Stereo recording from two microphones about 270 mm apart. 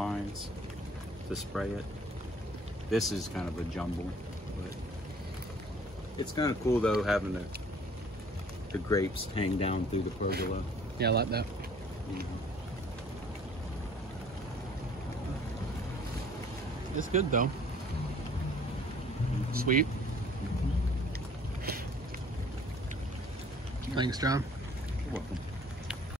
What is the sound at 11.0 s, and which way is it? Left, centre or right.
Speech, right.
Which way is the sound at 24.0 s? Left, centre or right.
Centre.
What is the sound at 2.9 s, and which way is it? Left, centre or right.
Speech, centre.